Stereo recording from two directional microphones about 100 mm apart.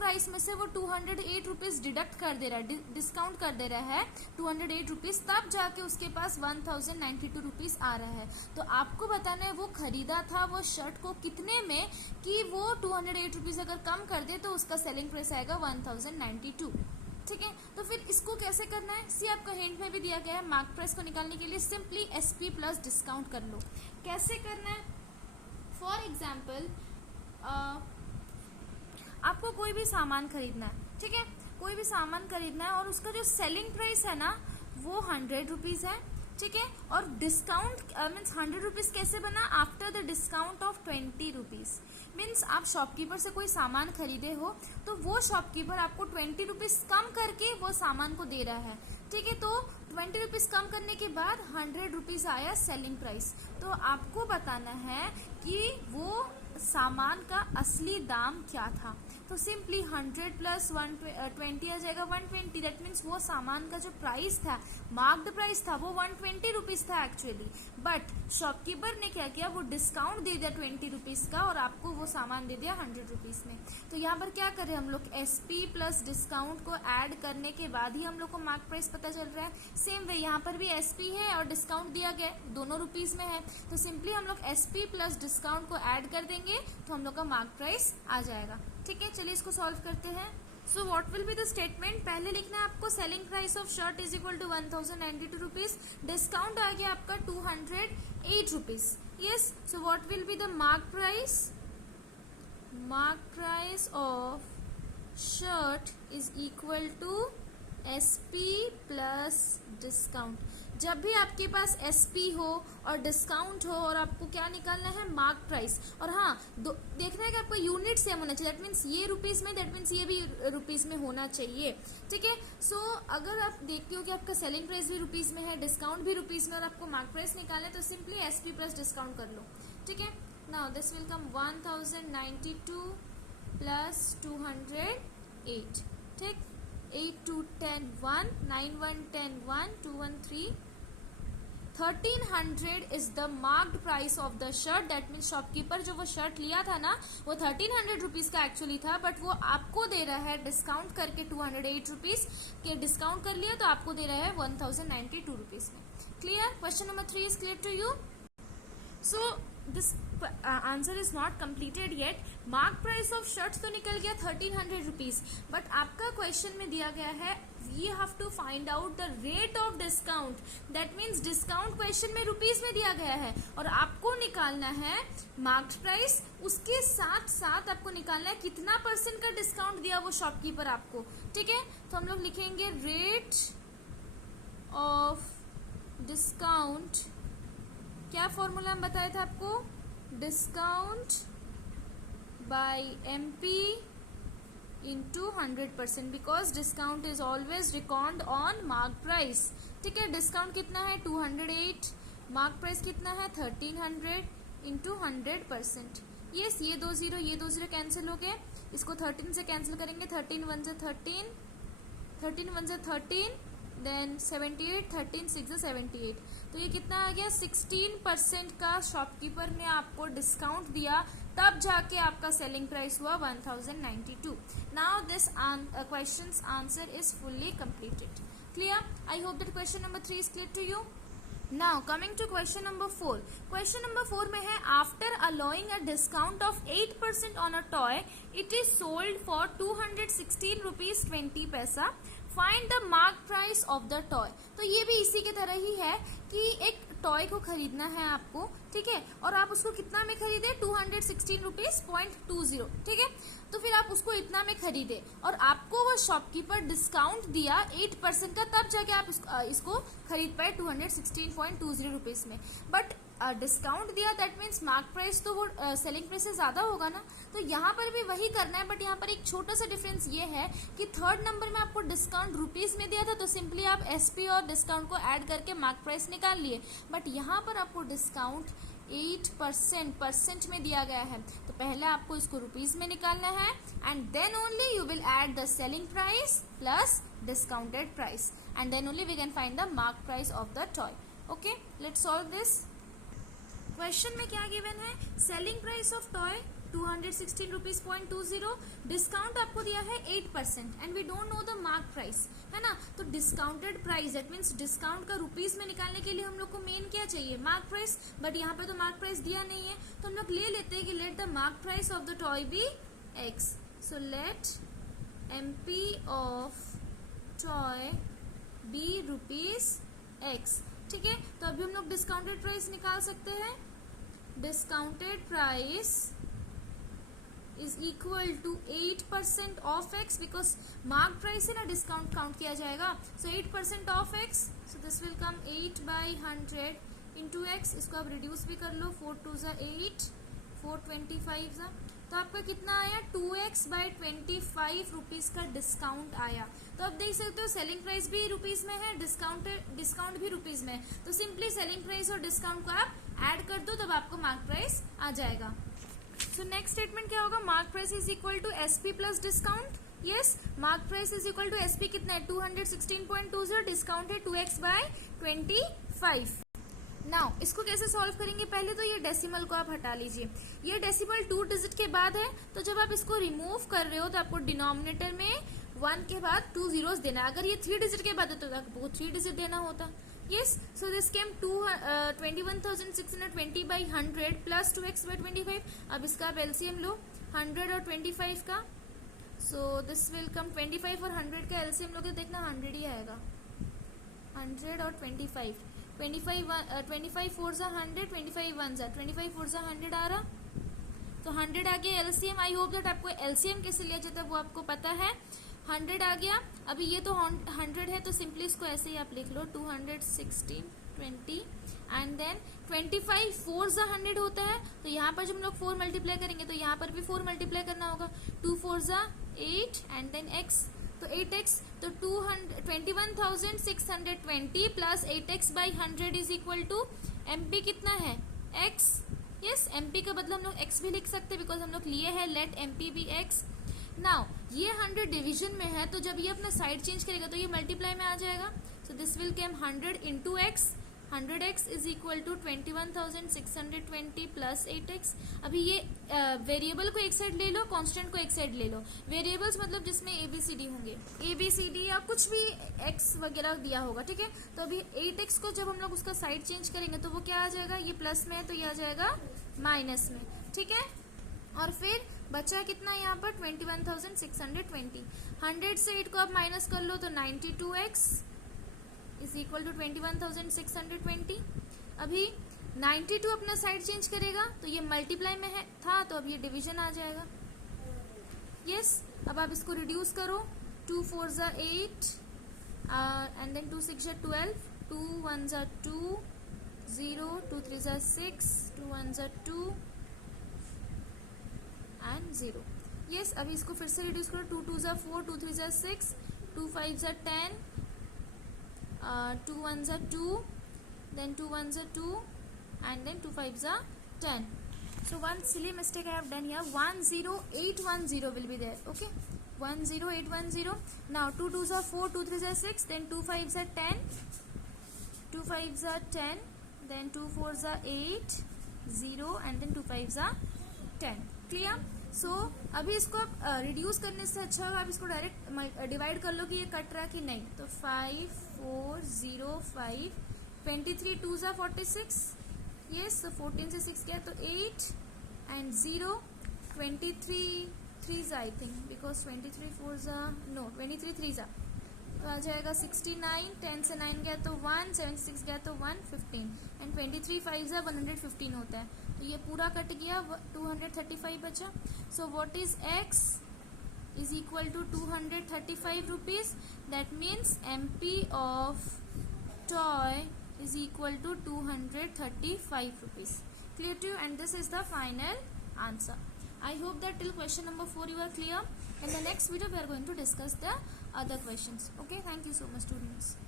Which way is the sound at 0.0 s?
40° left (ahead or behind).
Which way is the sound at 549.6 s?
40° left (ahead or behind).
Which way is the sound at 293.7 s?
25° left (ahead or behind).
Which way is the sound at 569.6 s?
50° left (ahead or behind).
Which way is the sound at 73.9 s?
30° left (ahead or behind).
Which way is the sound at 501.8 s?
45° left (ahead or behind).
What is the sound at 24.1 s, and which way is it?
A woman's voice, 10° left (ahead or behind).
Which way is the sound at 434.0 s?
40° left (ahead or behind).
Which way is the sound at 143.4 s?
40° left (ahead or behind).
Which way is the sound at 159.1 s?
20° left (ahead or behind).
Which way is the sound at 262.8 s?
30° left (ahead or behind).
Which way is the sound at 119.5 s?
45° left (ahead or behind).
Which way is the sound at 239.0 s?
15° left (ahead or behind).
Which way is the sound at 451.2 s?
25° left (ahead or behind).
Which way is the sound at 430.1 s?
45° left (ahead or behind).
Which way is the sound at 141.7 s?
40° left (ahead or behind).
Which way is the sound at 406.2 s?
50° left (ahead or behind).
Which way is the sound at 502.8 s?
40° left (ahead or behind).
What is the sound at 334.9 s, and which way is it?
A woman's voice, 35° left (ahead or behind).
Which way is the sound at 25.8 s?
Centre (ahead or behind).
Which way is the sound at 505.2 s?
20° left (ahead or behind).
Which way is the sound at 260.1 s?
30° left (ahead or behind).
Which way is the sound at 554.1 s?
35° left (ahead or behind).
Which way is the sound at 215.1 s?
45° left (ahead or behind).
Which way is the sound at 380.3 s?
35° left (ahead or behind).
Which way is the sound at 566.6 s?
70° left (ahead or behind).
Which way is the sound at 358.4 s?
25° left (ahead or behind).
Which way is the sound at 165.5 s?
35° left (ahead or behind).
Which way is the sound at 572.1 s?
30° left (ahead or behind).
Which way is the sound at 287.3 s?
30° left (ahead or behind).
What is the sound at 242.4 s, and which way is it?
A woman's voice, 20° left (ahead or behind).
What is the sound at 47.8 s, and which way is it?
A woman's voice, 30° left (ahead or behind).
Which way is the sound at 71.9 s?
30° left (ahead or behind).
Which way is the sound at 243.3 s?
40° left (ahead or behind).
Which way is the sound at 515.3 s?
25° left (ahead or behind).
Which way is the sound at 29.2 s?
20° left (ahead or behind).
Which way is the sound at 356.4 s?
15° left (ahead or behind).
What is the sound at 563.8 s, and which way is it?
A woman's voice, 30° left (ahead or behind).